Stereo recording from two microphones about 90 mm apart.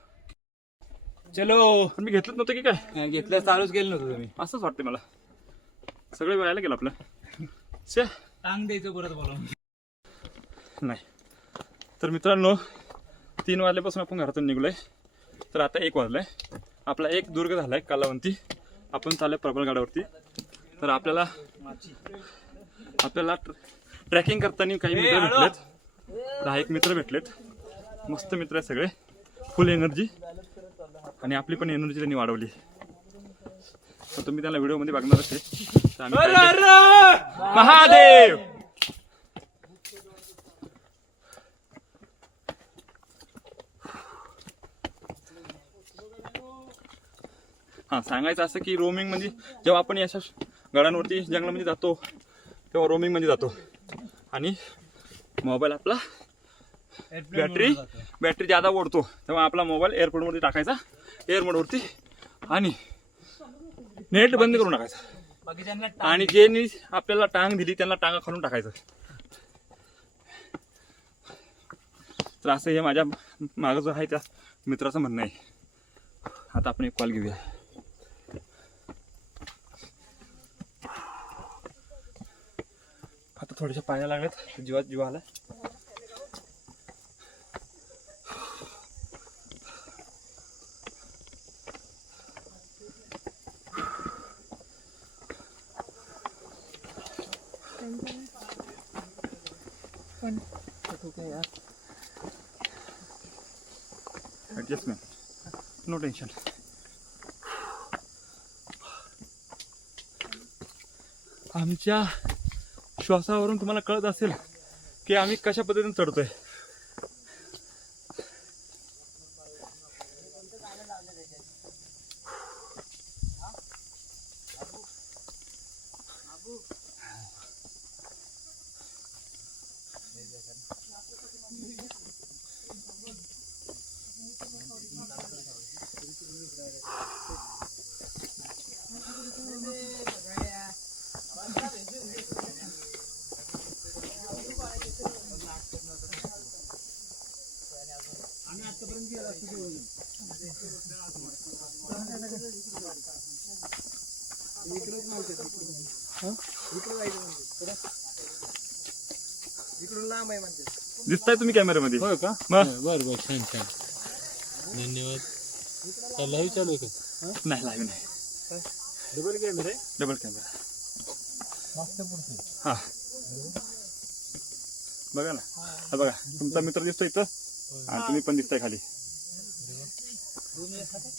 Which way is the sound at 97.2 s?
Centre (ahead or behind).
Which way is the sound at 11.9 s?
Centre (ahead or behind).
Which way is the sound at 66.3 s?
Centre (ahead or behind).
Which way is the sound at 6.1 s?
Centre (ahead or behind).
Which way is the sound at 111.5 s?
15° right (ahead or behind).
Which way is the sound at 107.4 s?
20° right (ahead or behind).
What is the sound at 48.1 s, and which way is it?
A man's voice, 15° right (ahead or behind).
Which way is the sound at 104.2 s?
15° right (ahead or behind).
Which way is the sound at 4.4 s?
15° right (ahead or behind).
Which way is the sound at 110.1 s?
15° right (ahead or behind).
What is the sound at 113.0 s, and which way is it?
Walk, 15° right (ahead or behind).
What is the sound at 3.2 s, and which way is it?
A man's voice, 30° left (ahead or behind).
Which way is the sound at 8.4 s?
80° left.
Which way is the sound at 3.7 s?
5° left (ahead or behind).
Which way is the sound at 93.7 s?
10° right (ahead or behind).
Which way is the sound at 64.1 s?
5° right (ahead or behind).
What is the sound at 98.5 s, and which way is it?
Clip-clop, 15° right (ahead or behind).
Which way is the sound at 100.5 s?
55° right (ahead or behind).